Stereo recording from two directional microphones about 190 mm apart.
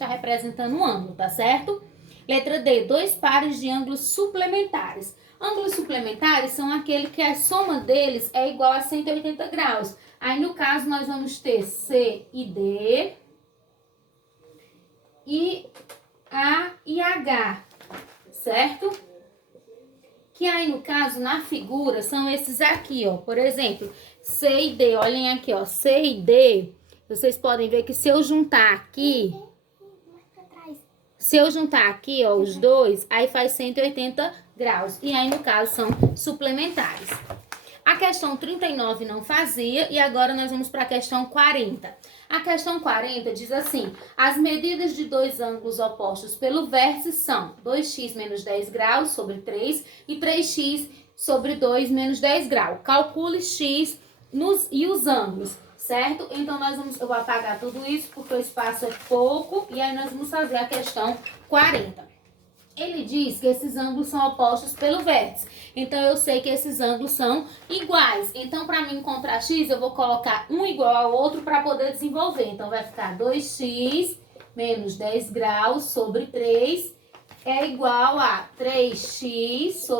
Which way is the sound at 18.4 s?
10° right (ahead or behind).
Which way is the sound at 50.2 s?
20° right (ahead or behind).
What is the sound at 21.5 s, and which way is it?
A woman's voice, 30° right (ahead or behind).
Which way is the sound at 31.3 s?
40° right (ahead or behind).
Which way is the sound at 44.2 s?
20° right (ahead or behind).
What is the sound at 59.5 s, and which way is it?
Speech, 5° right (ahead or behind).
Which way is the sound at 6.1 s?
25° right (ahead or behind).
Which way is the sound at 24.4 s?
30° right (ahead or behind).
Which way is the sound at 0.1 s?
30° right (ahead or behind).